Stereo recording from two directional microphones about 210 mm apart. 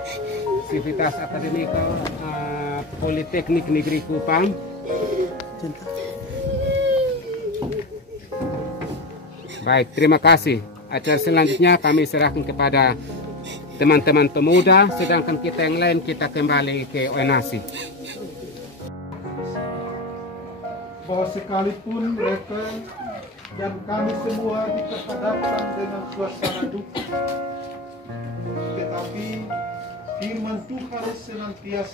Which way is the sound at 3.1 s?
40° left (ahead or behind).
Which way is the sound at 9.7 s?
55° left (ahead or behind).